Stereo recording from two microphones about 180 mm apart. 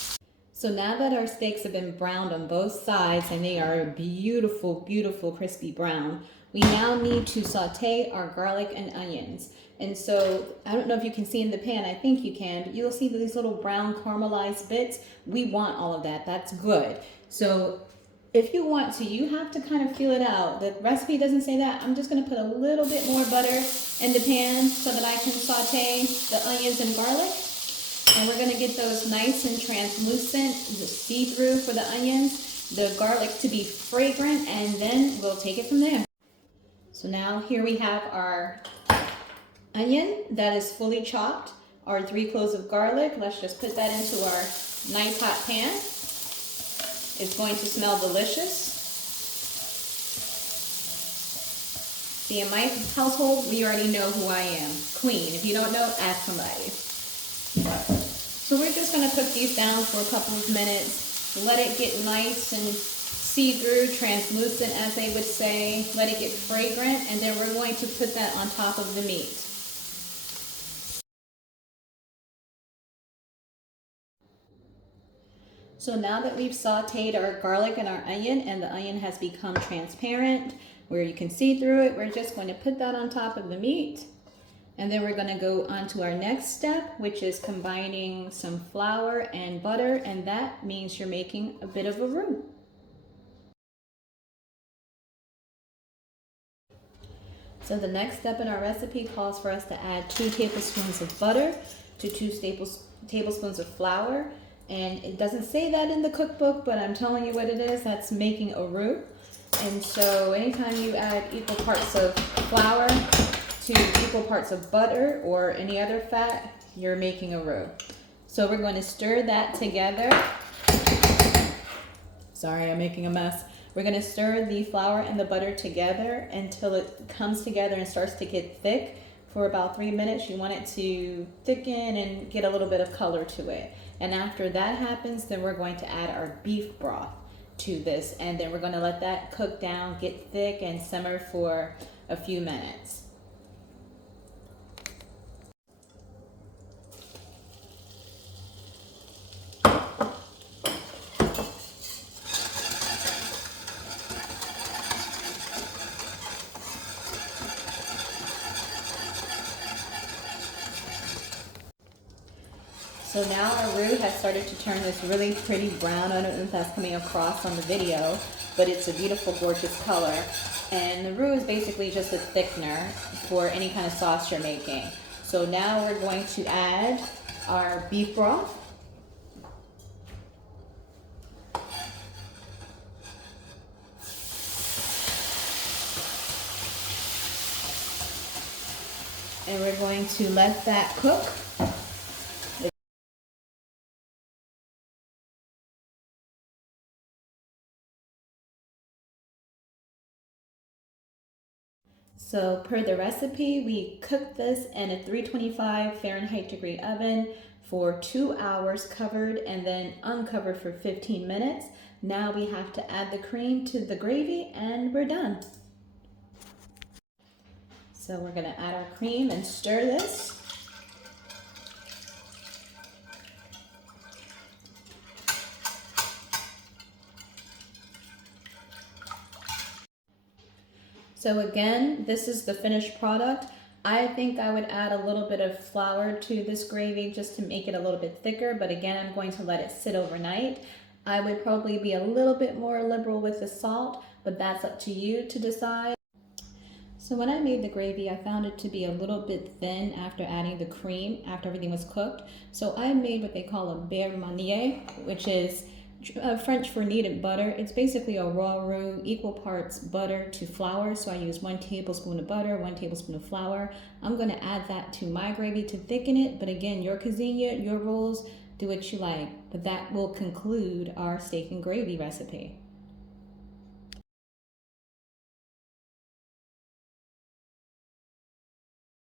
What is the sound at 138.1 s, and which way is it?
A woman's voice, 35° right (ahead or behind).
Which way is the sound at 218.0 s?
35° right (ahead or behind).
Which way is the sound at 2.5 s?
40° right (ahead or behind).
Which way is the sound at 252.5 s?
35° right (ahead or behind).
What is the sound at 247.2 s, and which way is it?
A woman's voice, 35° right (ahead or behind).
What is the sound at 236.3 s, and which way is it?
A woman's voice, 40° right (ahead or behind).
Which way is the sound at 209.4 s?
45° right (ahead or behind).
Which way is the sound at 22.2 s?
40° right (ahead or behind).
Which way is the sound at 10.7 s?
40° right (ahead or behind).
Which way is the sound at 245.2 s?
45° right (ahead or behind).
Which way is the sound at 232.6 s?
45° right (ahead or behind).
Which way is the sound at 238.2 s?
45° right (ahead or behind).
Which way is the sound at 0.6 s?
40° right (ahead or behind).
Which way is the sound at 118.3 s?
35° right (ahead or behind).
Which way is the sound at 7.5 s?
35° right (ahead or behind).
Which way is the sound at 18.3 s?
45° right (ahead or behind).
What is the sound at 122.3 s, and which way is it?
A woman's voice, 40° right (ahead or behind).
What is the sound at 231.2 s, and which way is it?
A woman's voice, 40° right (ahead or behind).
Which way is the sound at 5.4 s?
45° right (ahead or behind).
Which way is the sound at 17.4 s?
55° right (ahead or behind).